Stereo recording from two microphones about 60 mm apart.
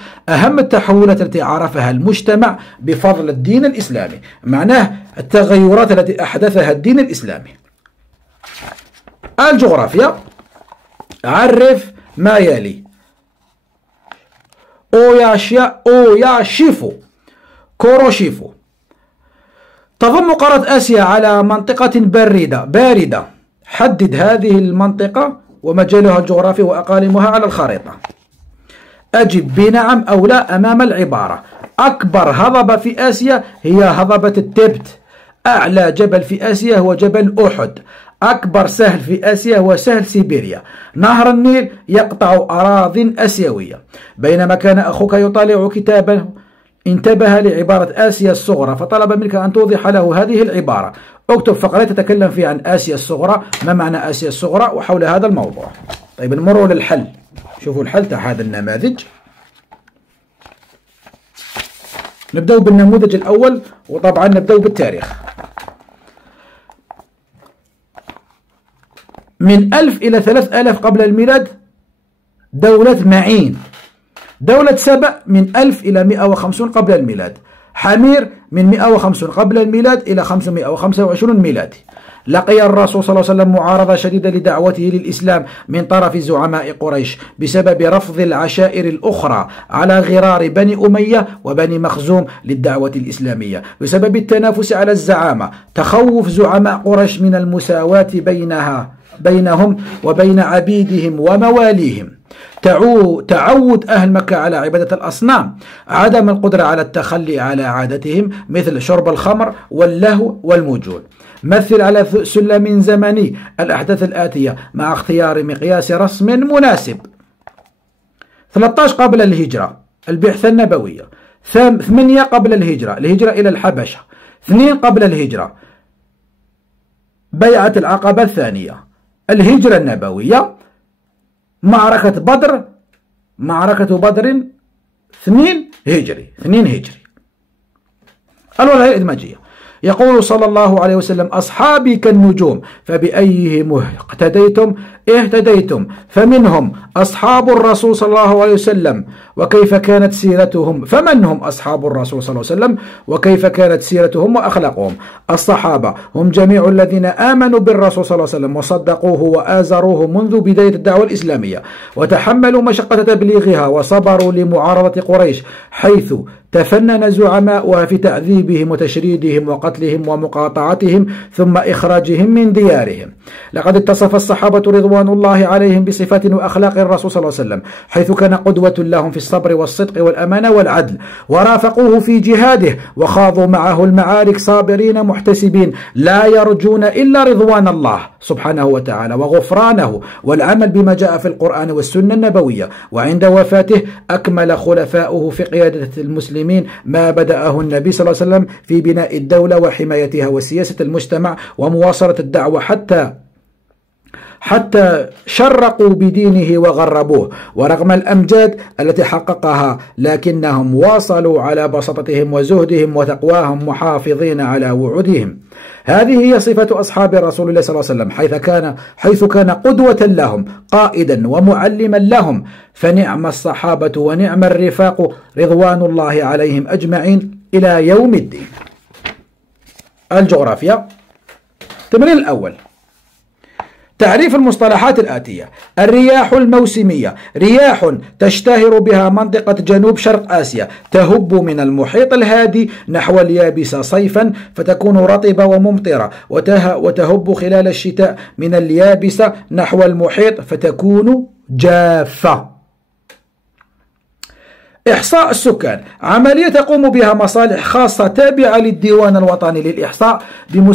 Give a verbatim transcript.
أهم التحولات التي عرفها المجتمع بفضل الدين الإسلامي، معناه التغيرات التي أحدثها الدين الإسلامي. الجغرافيا، عرف ما يلي: أوياشيا أوياشيفو كوروشيفو. تضم قارة آسيا على منطقة باردة باردة. حدد هذه المنطقة ومجالها الجغرافي وأقاليمها على الخريطة. أجب بنعم أو لا أمام العبارة. أكبر هضبة في آسيا هي هضبة التبت. أعلى جبل في آسيا هو جبل أحد. أكبر سهل في آسيا هو سهل سيبيريا. نهر النيل يقطع أراضٍ آسيوية. بينما كان أخوك يطالع كتابا انتبه لعبارة آسيا الصغرى فطلب منك أن توضح له هذه العبارة. اكتب فقرة تتكلم فيها عن آسيا الصغرى، ما معنى آسيا الصغرى وحول هذا الموضوع. طيب نمر للحل. شوفوا الحل تاع هذا النماذج. نبدأ بالنموذج الأول، وطبعا نبدأ بالتاريخ. من ألف إلى ثلاث آلاف قبل الميلاد دولة معين. دولة سبأ من ألف إلى مئة وخمسين قبل الميلاد. حمير من مئة وخمسين قبل الميلاد إلى خمسمئة وخمسة وعشرين ميلادي. لقي الرسول صلى الله عليه وسلم معارضة شديدة لدعوته للإسلام من طرف زعماء قريش بسبب رفض العشائر الأخرى على غرار بني أمية وبني مخزوم للدعوة الإسلامية، بسبب التنافس على الزعامة، تخوف زعماء قريش من المساواة بينها بينهم وبين عبيدهم ومواليهم، تعود أهل مكة على عبادة الأصنام، عدم القدرة على التخلي على عادتهم مثل شرب الخمر واللهو والمجون. مثل على سلم زمني الأحداث الآتية مع اختيار مقياس رسم مناسب. ثلاثة عشر قبل الهجرة البعثة النبوية. ثمانية قبل الهجرة الهجرة إلى الحبشة. اثنين قبل الهجرة بيعة العقبة الثانية. الهجرة النبوية معركة بدر معركة بدر اثنين هجري اثنين هجري. الولاية الإدماجية. يقول صلى الله عليه وسلم: أصحابي كالنجوم فبأيهم اهتديتم اهتديتم. فمنهم أصحاب الرسول صلى الله عليه وسلم وكيف كانت سيرتهم. فمن هم أصحاب الرسول صلى الله عليه وسلم وكيف كانت سيرتهم وأخلاقهم؟ الصحابة هم جميع الذين آمنوا بالرسول صلى الله عليه وسلم وصدقوه وآزروه منذ بداية الدعوة الإسلامية، وتحملوا مشقة تبليغها وصبروا لمعارضة قريش، حيث تفنن زعماؤها في تعذيبهم وتشريدهم وقتلهم ومقاطعتهم ثم إخراجهم من ديارهم. لقد اتصف الصحابة رضوان الله عليهم بصفات وأخلاق الرسول صلى الله عليه وسلم، حيث كان قدوة لهم في الصبر والصدق والأمانة والعدل، ورافقوه في جهاده وخاضوا معه المعارك صابرين محتسبين لا يرجون إلا رضوان الله سبحانه وتعالى وغفرانه والعمل بما جاء في القرآن والسنة النبوية. وعند وفاته أكمل خلفاؤه في قيادة المسلمين ما بدأه النبي صلى الله عليه وسلم في بناء الدولة وحمايتها وسياسة المجتمع ومواصلة الدعوة حتى حتى شرقوا بدينه وغربوه. ورغم الأمجاد التي حققها لكنهم واصلوا على بساطتهم وزهدهم وتقواهم محافظين على وعودهم. هذه هي صفة أصحاب رسول الله صلى الله عليه وسلم، حيث كان حيث كان قدوة لهم، قائدا ومعلما لهم. فنعم الصحابة ونعم الرفاق رضوان الله عليهم أجمعين إلى يوم الدين. الجغرافيا. التمرين الأول: تعريف المصطلحات الآتية. الرياح الموسمية: رياح تشتهر بها منطقة جنوب شرق آسيا، تهب من المحيط الهادي نحو اليابسة صيفا فتكون رطبة وممطرة، وتهب خلال الشتاء من اليابسة نحو المحيط فتكون جافة. إحصاء السكان: عملية تقوم بها مصالح خاصة تابعة للديوان الوطني للإحصاء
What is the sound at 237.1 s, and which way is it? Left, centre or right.
Speech, centre.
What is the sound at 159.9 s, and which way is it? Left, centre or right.
A man's voice, left.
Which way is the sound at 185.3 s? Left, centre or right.
Left.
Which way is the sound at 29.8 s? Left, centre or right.
Centre.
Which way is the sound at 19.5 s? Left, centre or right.
Centre.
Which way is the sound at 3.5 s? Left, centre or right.
Centre.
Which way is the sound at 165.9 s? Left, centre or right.
Left.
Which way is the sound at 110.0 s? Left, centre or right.
Centre.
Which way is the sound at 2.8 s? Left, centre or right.
Centre.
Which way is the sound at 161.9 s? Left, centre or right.
Left.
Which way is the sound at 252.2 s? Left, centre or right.
Centre.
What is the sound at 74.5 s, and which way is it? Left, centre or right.
Speech, left.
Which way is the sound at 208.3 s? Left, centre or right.
Left.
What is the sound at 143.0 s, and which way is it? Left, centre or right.
A man's voice, left.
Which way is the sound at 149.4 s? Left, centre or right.
Left.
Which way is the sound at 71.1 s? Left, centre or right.
Left.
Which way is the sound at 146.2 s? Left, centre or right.
Centre.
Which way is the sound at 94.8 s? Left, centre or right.
Centre.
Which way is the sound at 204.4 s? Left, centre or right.
Left.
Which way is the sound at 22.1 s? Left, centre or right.
Left.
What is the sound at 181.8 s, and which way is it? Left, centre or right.
A man's voice, left.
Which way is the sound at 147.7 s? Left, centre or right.
Centre.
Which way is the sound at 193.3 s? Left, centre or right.
Left.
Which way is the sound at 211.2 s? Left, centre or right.
Left.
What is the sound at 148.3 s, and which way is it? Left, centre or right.
Speech, centre.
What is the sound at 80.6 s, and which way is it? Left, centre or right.
Speech, left.